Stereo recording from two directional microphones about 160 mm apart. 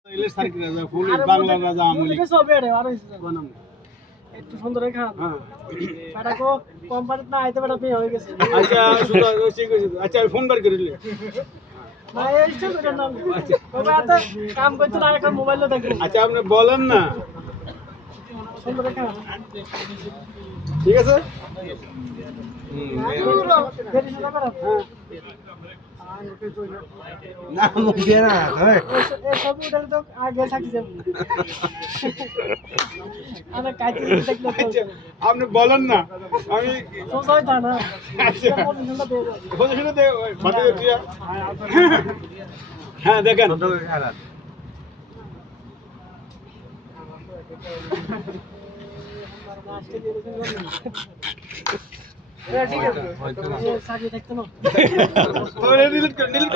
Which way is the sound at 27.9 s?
60° right (ahead or behind).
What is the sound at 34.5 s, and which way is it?
A man's voice, 25° right (ahead or behind).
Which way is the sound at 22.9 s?
20° left (ahead or behind).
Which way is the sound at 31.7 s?
55° right (ahead or behind).